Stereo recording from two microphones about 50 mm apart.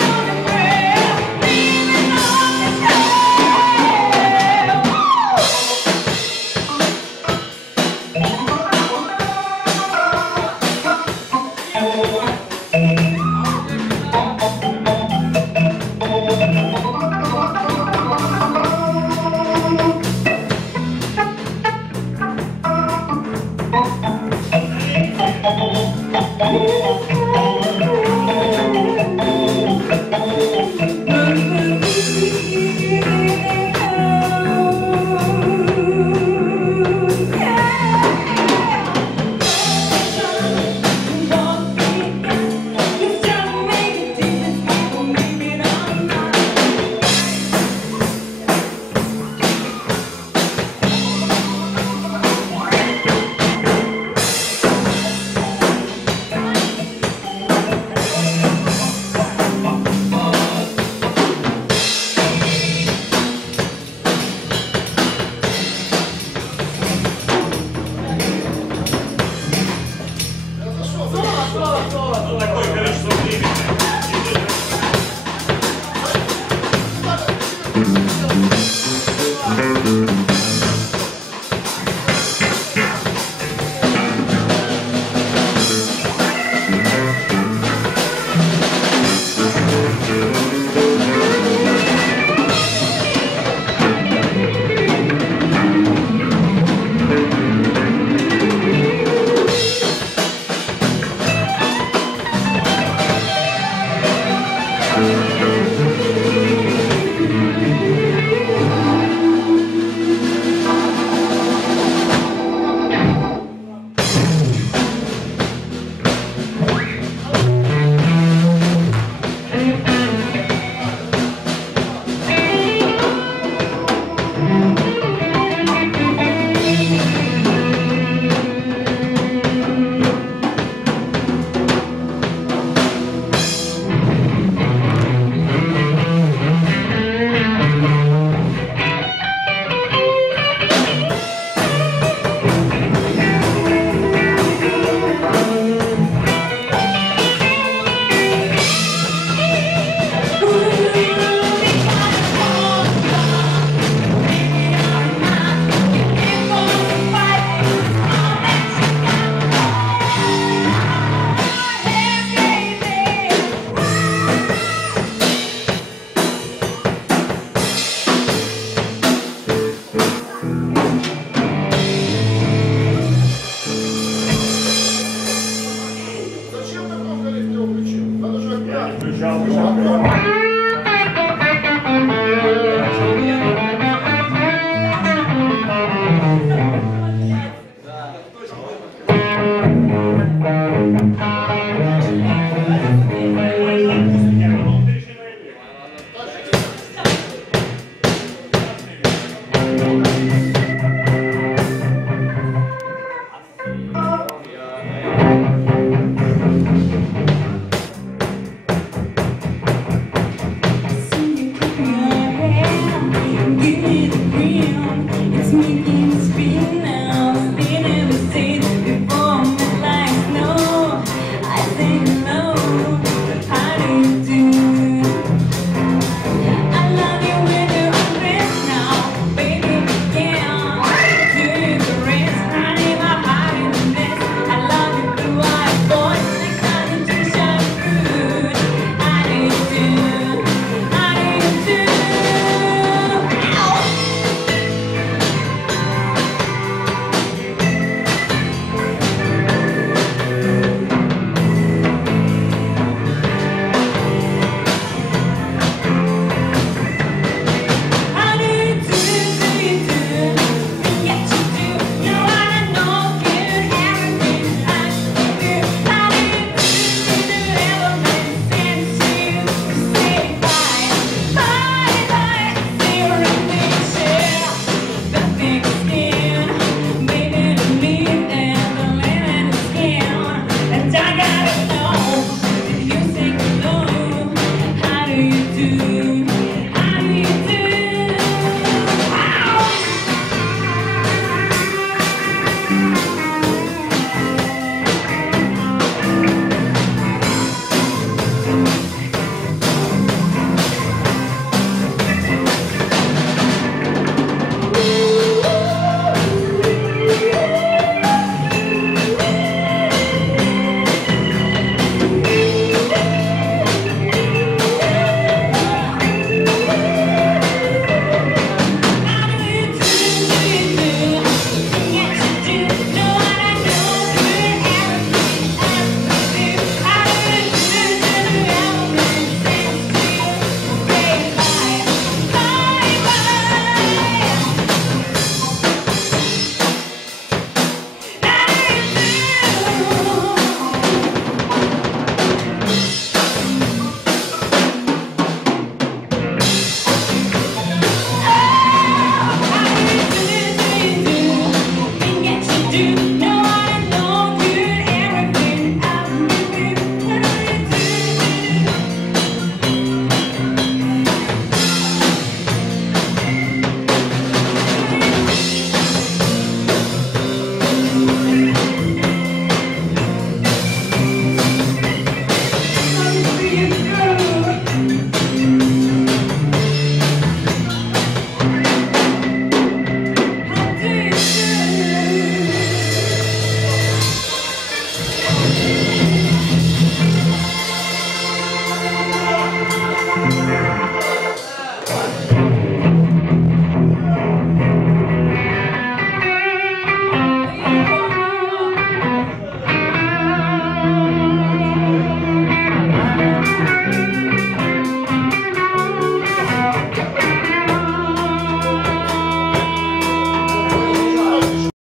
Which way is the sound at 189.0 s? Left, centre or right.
Right.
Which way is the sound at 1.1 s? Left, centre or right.
Centre.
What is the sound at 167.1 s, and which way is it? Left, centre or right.
Drum, centre.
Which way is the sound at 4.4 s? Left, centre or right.
Centre.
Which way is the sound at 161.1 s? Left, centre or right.
Centre.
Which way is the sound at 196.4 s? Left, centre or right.
Centre.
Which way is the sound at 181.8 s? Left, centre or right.
Right.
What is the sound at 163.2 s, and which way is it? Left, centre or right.
Music, centre.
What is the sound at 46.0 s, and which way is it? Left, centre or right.
Music, centre.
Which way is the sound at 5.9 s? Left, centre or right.
Centre.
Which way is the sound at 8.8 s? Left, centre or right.
Centre.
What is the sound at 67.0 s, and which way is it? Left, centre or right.
Music, centre.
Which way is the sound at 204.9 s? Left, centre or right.
Right.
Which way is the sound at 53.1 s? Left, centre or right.
Centre.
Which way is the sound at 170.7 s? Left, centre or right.
Centre.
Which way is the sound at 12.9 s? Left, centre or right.
Centre.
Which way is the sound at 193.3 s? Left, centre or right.
Right.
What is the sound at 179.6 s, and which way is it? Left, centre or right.
Music, right.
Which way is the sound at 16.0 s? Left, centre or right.
Centre.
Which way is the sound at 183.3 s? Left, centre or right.
Right.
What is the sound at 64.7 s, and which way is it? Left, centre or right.
Music, centre.